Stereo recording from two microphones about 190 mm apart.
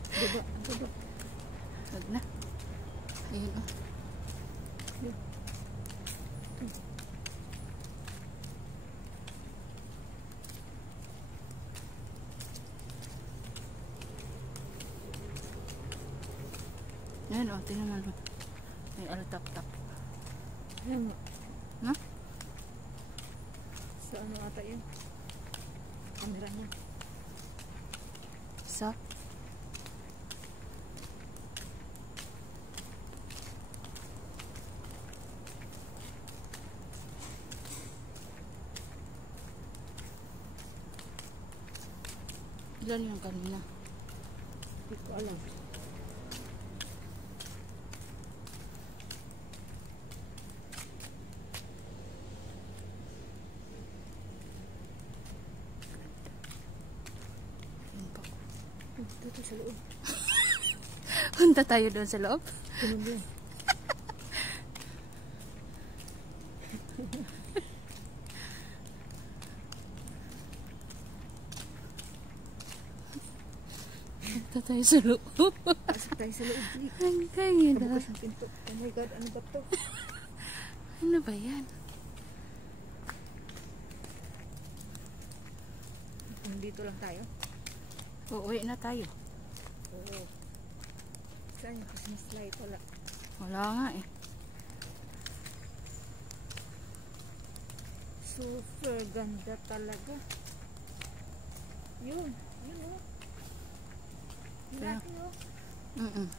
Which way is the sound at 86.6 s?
55° right (ahead or behind).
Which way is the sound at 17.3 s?
10° right (ahead or behind).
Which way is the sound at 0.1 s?
15° right (ahead or behind).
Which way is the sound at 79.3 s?
25° right (ahead or behind).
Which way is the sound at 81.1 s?
Centre (ahead or behind).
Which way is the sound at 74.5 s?
25° right (ahead or behind).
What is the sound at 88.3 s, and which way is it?
Speech, 10° left (ahead or behind).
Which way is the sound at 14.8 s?
10° right (ahead or behind).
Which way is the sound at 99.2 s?
60° right (ahead or behind).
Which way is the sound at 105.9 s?
20° right (ahead or behind).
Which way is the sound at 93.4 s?
10° left (ahead or behind).